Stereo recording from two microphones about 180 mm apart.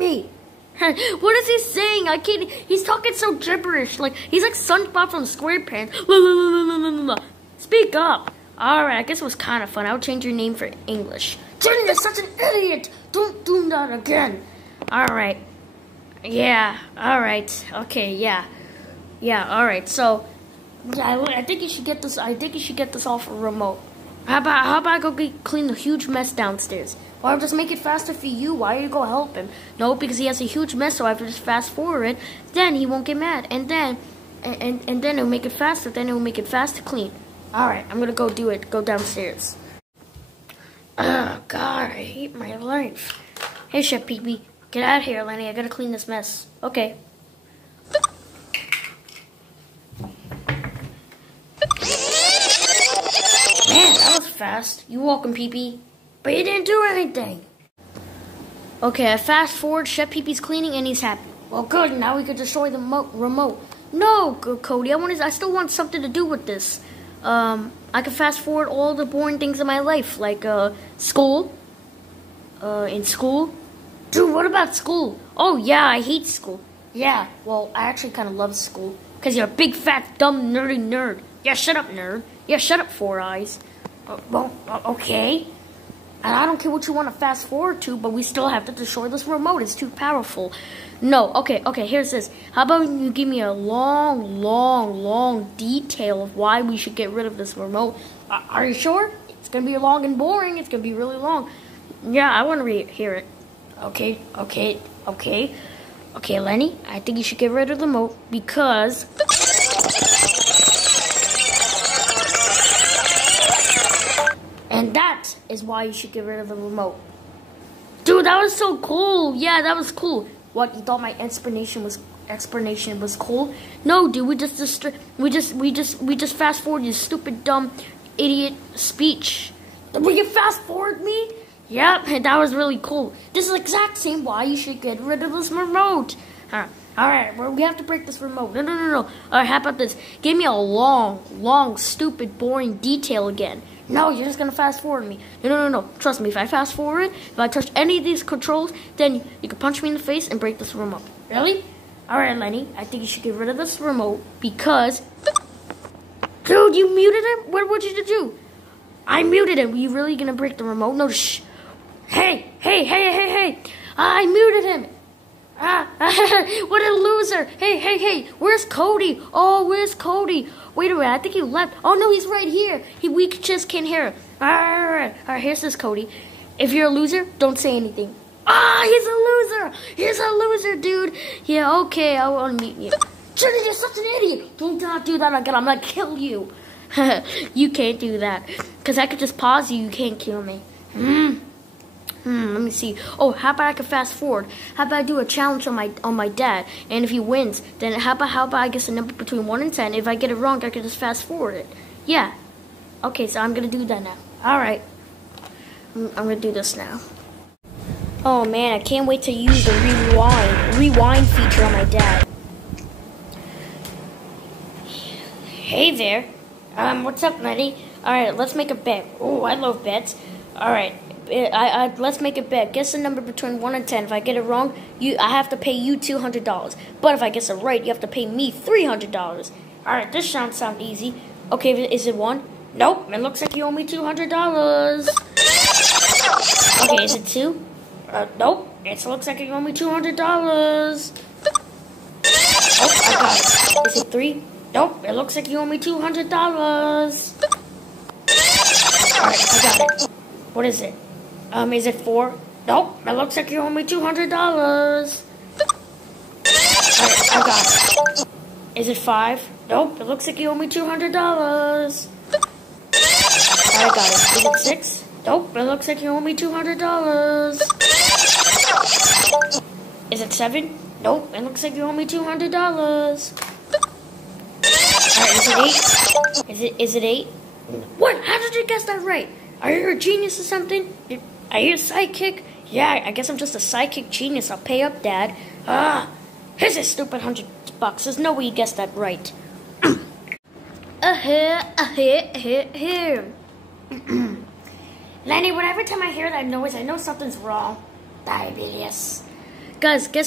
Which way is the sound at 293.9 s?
15° right (ahead or behind).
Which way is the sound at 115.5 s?
20° right (ahead or behind).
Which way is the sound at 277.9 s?
5° right (ahead or behind).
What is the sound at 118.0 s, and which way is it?
Speech, 5° right (ahead or behind).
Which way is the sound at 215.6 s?
Centre (ahead or behind).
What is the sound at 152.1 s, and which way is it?
A woman's voice, 10° right (ahead or behind).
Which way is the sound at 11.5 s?
15° right (ahead or behind).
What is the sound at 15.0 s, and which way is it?
A woman's voice, 5° right (ahead or behind).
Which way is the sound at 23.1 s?
5° right (ahead or behind).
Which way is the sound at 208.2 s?
Centre (ahead or behind).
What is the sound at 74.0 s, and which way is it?
A woman's voice, 15° right (ahead or behind).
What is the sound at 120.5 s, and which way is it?
A woman's voice, 15° right (ahead or behind).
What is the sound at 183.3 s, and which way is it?
A woman's voice, 25° right (ahead or behind).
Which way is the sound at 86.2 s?
20° right (ahead or behind).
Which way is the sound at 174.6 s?
25° right (ahead or behind).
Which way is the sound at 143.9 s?
20° right (ahead or behind).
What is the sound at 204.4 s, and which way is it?
A woman's voice, 20° right (ahead or behind).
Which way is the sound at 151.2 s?
30° right (ahead or behind).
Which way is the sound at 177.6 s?
15° right (ahead or behind).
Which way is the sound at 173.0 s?
5° left (ahead or behind).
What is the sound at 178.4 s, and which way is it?
Speech, 5° right (ahead or behind).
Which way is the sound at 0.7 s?
5° right (ahead or behind).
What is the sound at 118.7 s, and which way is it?
A woman's voice, 10° left (ahead or behind).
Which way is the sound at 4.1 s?
5° right (ahead or behind).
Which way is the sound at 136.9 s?
25° right (ahead or behind).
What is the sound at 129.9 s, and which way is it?
A woman's voice, 30° right (ahead or behind).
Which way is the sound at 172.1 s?
25° right (ahead or behind).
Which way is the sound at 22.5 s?
5° right (ahead or behind).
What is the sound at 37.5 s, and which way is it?
Speech, 20° right (ahead or behind).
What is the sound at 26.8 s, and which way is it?
A woman's voice, 20° right (ahead or behind).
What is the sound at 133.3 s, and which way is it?
A woman's voice, 30° right (ahead or behind).